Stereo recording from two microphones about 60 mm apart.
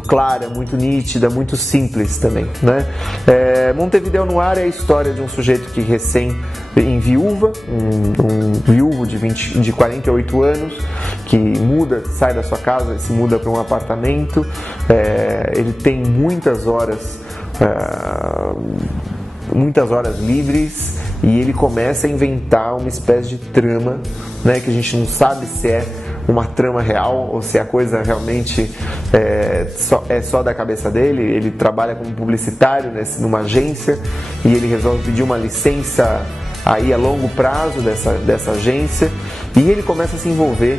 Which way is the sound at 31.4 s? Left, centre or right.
Centre.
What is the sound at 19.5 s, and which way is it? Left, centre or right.
Speech, centre.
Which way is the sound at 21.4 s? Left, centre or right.
Centre.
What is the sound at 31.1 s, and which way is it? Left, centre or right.
Speech, centre.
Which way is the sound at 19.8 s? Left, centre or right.
Centre.